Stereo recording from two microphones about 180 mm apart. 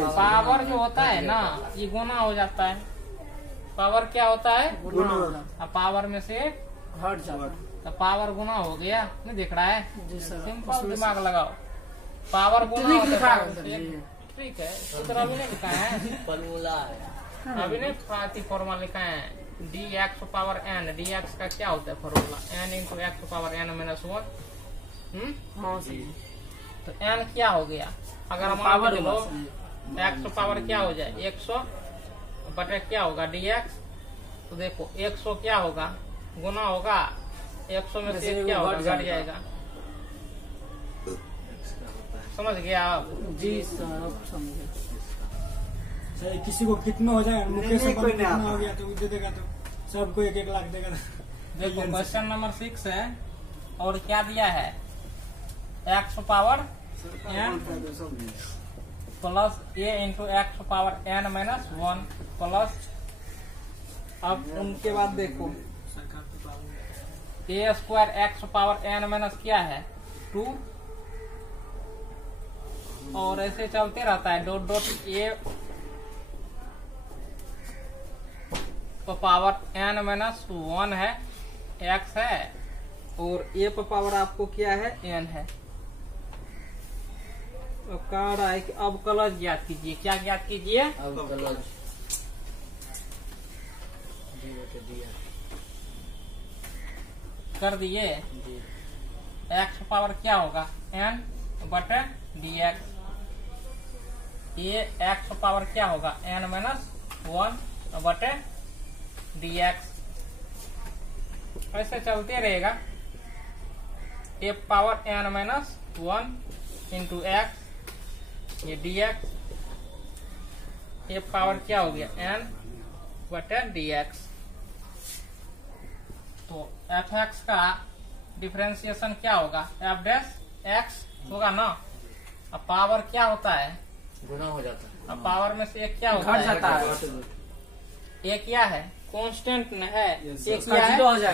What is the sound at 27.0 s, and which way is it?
Speech, 15° left (ahead or behind).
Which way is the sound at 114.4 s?
Centre (ahead or behind).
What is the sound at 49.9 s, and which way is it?
Speech, 25° left (ahead or behind).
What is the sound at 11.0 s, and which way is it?
Speech, 25° left (ahead or behind).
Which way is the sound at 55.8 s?
20° left (ahead or behind).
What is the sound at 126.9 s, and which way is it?
Speech, 20° left (ahead or behind).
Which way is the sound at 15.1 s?
20° left (ahead or behind).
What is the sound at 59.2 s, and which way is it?
Speech, 15° left (ahead or behind).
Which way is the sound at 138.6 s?
20° left (ahead or behind).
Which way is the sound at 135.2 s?
20° left (ahead or behind).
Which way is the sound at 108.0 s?
15° left (ahead or behind).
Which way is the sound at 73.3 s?
10° left (ahead or behind).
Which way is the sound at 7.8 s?
25° left (ahead or behind).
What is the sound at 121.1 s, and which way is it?
Speech, centre (ahead or behind).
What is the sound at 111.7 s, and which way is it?
Speech, 10° left (ahead or behind).